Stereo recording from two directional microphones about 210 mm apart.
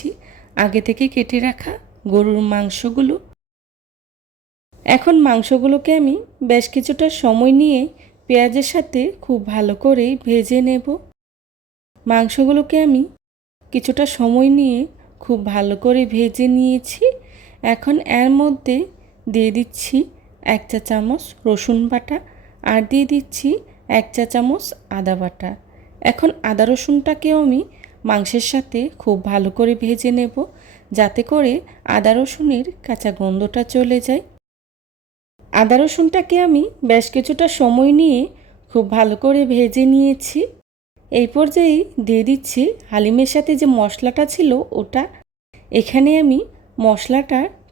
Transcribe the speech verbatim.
আগে থেকে কেটে রাখা গরুর মাংসগুলো। এখন মাংসগুলোকে আমি বেশ কিছুটা সময় নিয়ে পেঁয়াজের সাথে খুব ভালো করে ভেজে নেব। মাংসগুলোকে আমি কিছুটা সময় নিয়ে খুব ভালো করে ভেজে নিয়েছি। এখন এর মধ্যে দিয়ে দিচ্ছি এক চা চামচ রসুন বাটা আর দিয়ে দিচ্ছি এক চা চামচ আদা বাটা। এখন আদা রসুনটাকেও আমি মাংসের সাথে খুব ভালো করে ভেজে নেব, যাতে করে আদা রসুনের কাঁচা গন্ধটা চলে যায়। আদা রসুনটাকে আমি বেশ কিছুটা সময় নিয়ে খুব ভালো করে ভেজে নিয়েছি। এই পর্যায়ে দিয়ে দিচ্ছি হালিমের সাথে যে মশলাটা ছিল ওটা। এখানে আমি মশলাটা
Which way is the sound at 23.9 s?
40° right (ahead or behind).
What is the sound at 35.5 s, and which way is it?
Speech, 35° right (ahead or behind).